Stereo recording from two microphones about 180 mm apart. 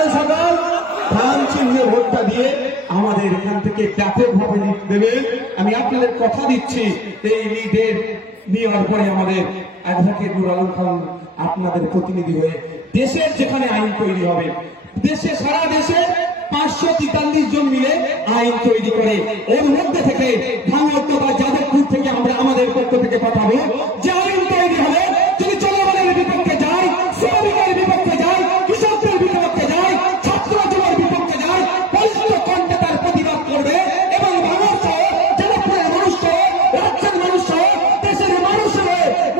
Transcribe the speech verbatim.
সকাল ধান চিহ্নে ভোটটা দিয়ে আমাদের এখান থেকে ব্যাপকভাবে লিড দেবে। আমি আপনাদের কথা দিচ্ছি এই লিডের দেওয়ার পরে আমাদের অ্যাডভোকেট নুর আলম খান আপনাদের প্রতিনিধি হয়ে দেশের যেখানে আইন তৈরি হবে, দেশে সারা দেশে পাঁচশো তেতাল্লিশ জন মিলে আইন তৈরি করে ওর মধ্যে থেকে ভাঙড় বা যাদবপুর থেকে আমরা আমাদের পক্ষ থেকে পাঠাবো যে আইন তৈরি হবে যদি জনগণের বিপক্ষে যায়, শ্রমিকের বিপক্ষে যায়, কৃষকদের বিপক্ষে যায়, ছাত্র যুবর বিপক্ষে যায়, বলিষ্ঠ কণ্ঠে তার প্রতিবাদ করবে এবং ভাঙড় সহ যাদবপুরের মানুষ সহ রাজ্যের মানুষ সহ দেশের মানুষ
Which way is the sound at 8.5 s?
65° right (ahead or behind).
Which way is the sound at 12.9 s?
60° right (ahead or behind).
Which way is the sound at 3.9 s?
70° right (ahead or behind).